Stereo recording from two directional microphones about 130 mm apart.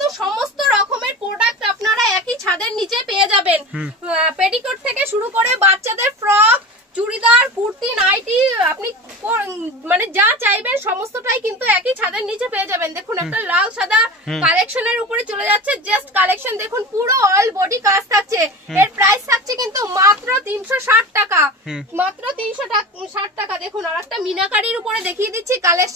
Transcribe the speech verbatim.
কিন্তু সমস্ত রকমের প্রোডাক্ট আপনারা একই ছাদের নিচে পেয়ে যাবেন। পেটিকোট থেকে শুরু করে বাচ্চাদের ফ্রক, চুড়িদার, কুর্তি, নাইটি, আপনি মানে যা চাইবেন সমস্তটাই কিন্তু একই ছাদের নিচে পেয়ে যাবেন। দেখুন একটা লাল সাদা কালেকশনের উপরে চলে যাচ্ছে, জাস্ট কালেকশন দেখুন, পুরো অল বডি কাজ থাকছে। এর প্রাইস থাকছে কিন্তু মাত্র তিনশো ষাট টাকা, মাত্র তিনশো ষাট টাকা। দেখুন আর একটা মিনাকারির উপরে দেখিয়ে দিচ্ছি কালেকশন।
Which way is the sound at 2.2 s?
5° left (ahead or behind).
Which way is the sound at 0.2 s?
Centre (ahead or behind).